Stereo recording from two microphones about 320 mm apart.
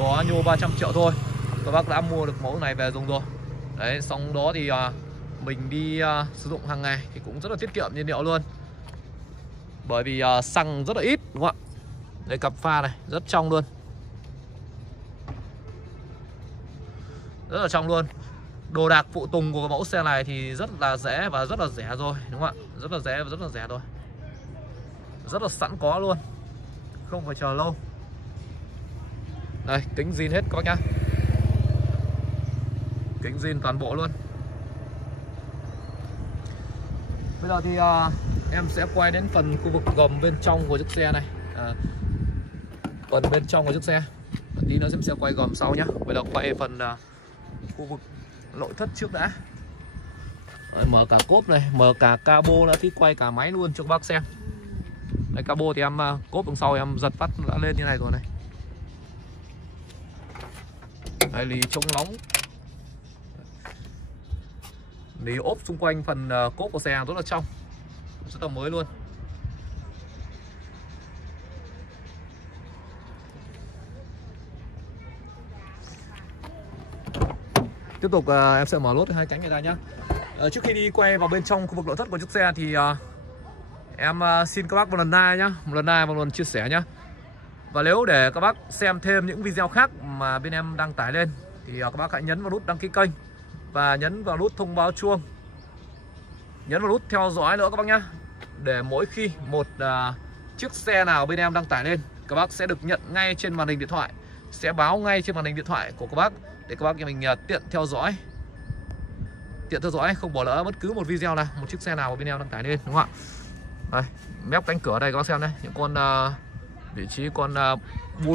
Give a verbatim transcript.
Có nhô ba trăm triệu thôi. Các bác đã mua được mẫu này về dùng rồi. Đấy, xong đó thì à, mình đi à, sử dụng hàng ngày thì cũng rất là tiết kiệm nhiên liệu luôn. Bởi vì à, xăng rất là ít, đúng không ạ? Đây, cặp pha này rất trong luôn, rất là trong luôn. Đồ đạc phụ tùng của cái mẫu xe này thì rất là rẻ và rất là rẻ rồi, đúng không ạ? Rất là rẻ và rất là rẻ rồi, rất là sẵn có luôn, không phải chờ lâu. Đây, kính zin hết có nhá, kính zin toàn bộ luôn. Bây giờ thì uh, em sẽ quay đến phần khu vực gầm bên trong của chiếc xe này, à, phần bên trong của chiếc xe. Tí nữa em sẽ quay gầm sau nhá. Bây giờ quay phần uh, khu vực nội thất trước đã. Đấy, mở cả cốp này, mở cả cabo nữa thì quay cả máy luôn cho các bác xem. Đây, cabo thì em uh, cốp đằng sau em giật phát đã lên như này rồi này. Đây, lì chống nóng, lì ốp xung quanh phần uh, cốp của xe rất là trong, rất là mới luôn. Tiếp tục uh, em sẽ mở lốt hai cánh này ra nhá. Uh, trước khi đi quay vào bên trong khu vực nội thất của chiếc xe thì uh, em uh, xin các bác một lần like nhá, một lần like và một lần chia sẻ nhá. Và nếu để các bác xem thêm những video khác mà bên em đăng tải lên thì uh, các bác hãy nhấn vào nút đăng ký kênh và nhấn vào nút thông báo chuông, nhấn vào nút theo dõi nữa các bác nhá. Để mỗi khi một uh, chiếc xe nào bên em đăng tải lên, các bác sẽ được nhận ngay trên màn hình điện thoại, sẽ báo ngay trên màn hình điện thoại của các bác để các bác nhà mình uh, tiện theo dõi, tiện theo dõi không bỏ lỡ bất cứ một video nào, một chiếc xe nào bên em đăng tải lên, đúng không ạ? Đây, mép cánh cửa đây các bác xem đây, những con uh, vị trí con uh,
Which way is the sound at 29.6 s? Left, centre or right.
Centre.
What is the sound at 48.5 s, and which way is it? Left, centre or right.
Speech, centre.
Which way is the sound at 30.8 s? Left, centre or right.
Left.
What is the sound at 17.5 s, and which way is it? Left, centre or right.
Speech, centre.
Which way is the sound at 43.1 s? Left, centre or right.
Centre.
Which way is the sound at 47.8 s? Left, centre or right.
Left.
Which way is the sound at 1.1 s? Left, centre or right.
Centre.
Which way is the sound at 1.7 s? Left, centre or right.
Centre.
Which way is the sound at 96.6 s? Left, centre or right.
Centre.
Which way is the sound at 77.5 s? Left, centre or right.
Centre.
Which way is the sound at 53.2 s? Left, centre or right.
Centre.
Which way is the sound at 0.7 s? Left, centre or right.
Centre.